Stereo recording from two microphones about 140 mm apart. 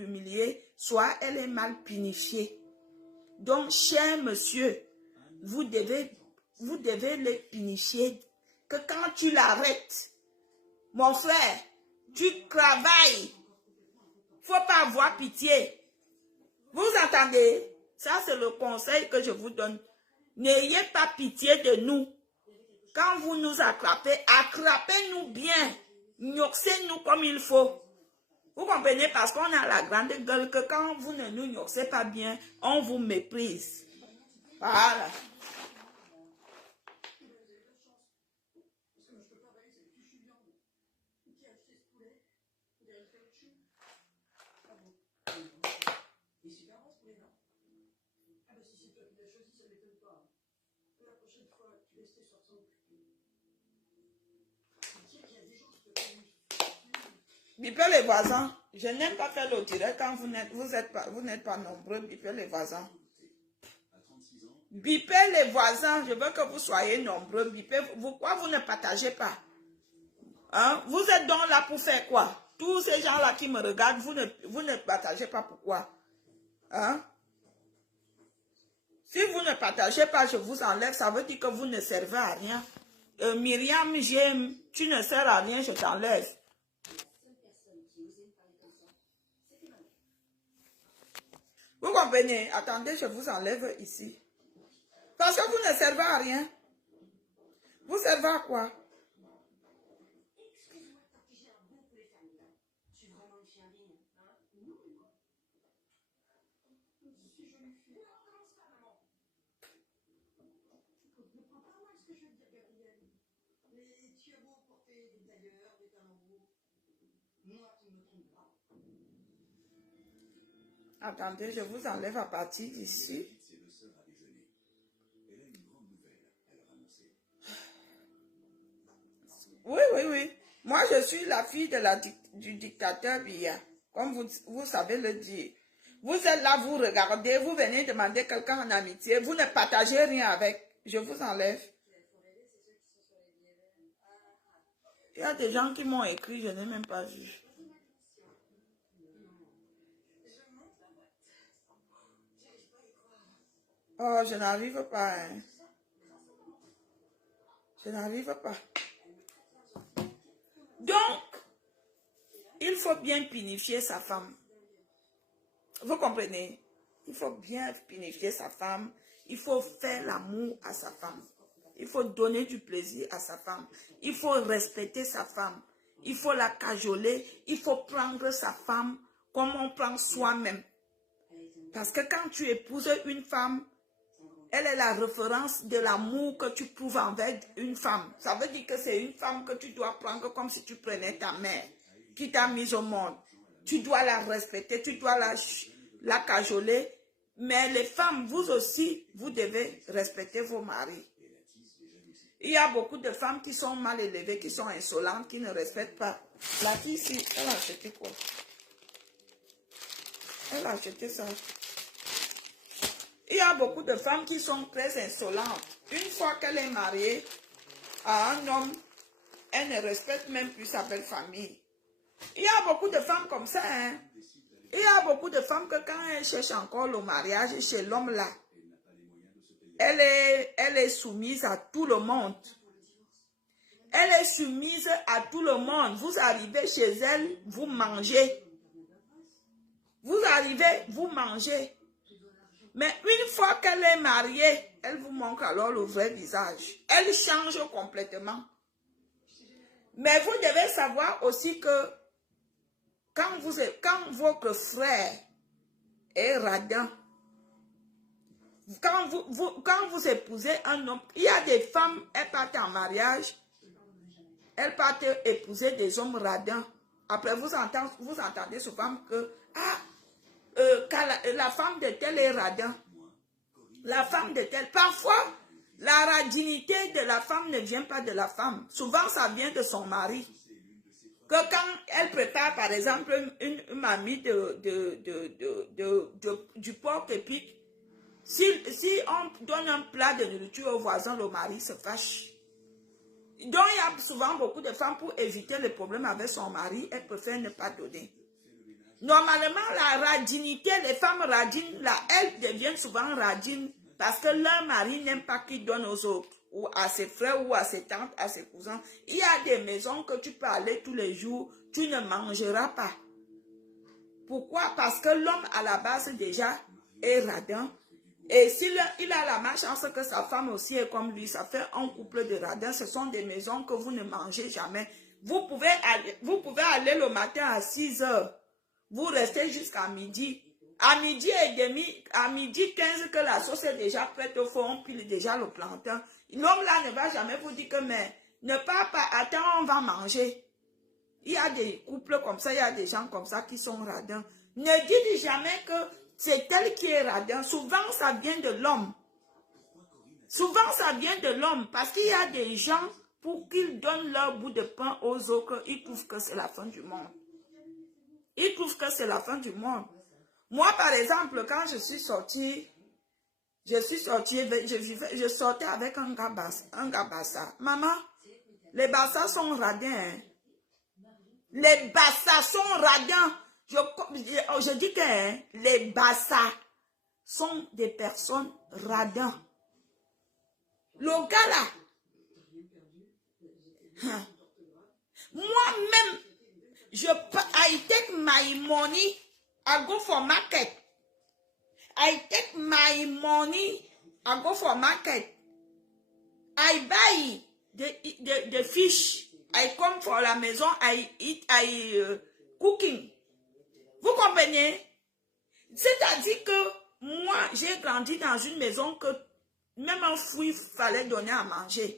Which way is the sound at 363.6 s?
25° right (ahead or behind).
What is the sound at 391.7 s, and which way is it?
A woman's voice, 15° right (ahead or behind).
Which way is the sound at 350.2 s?
20° right (ahead or behind).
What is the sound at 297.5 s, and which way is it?
Speech, 20° right (ahead or behind).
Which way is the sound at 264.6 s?
20° right (ahead or behind).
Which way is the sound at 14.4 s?
20° right (ahead or behind).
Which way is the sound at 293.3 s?
20° right (ahead or behind).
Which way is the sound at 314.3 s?
20° right (ahead or behind).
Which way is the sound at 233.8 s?
15° right (ahead or behind).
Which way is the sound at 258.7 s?
20° right (ahead or behind).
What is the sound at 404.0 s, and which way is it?
Speech, 15° right (ahead or behind).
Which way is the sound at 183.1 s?
15° right (ahead or behind).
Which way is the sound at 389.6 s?
10° right (ahead or behind).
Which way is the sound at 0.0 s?
20° right (ahead or behind).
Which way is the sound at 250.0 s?
20° right (ahead or behind).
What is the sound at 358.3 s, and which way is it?
Speech, 15° right (ahead or behind).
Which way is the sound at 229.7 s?
20° right (ahead or behind).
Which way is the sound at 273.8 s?
20° right (ahead or behind).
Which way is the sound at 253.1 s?
20° right (ahead or behind).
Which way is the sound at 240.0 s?
15° right (ahead or behind).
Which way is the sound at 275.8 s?
20° right (ahead or behind).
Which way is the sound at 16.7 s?
20° right (ahead or behind).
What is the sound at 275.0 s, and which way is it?
Hands, 15° right (ahead or behind).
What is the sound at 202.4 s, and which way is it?
A woman's voice, 15° right (ahead or behind).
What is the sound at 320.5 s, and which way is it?
A woman's voice, 20° right (ahead or behind).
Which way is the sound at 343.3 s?
20° right (ahead or behind).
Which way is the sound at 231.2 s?
20° right (ahead or behind).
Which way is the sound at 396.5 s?
15° right (ahead or behind).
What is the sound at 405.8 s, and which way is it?
A woman's voice, 15° right (ahead or behind).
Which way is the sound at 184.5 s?
20° right (ahead or behind).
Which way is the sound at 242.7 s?
20° right (ahead or behind).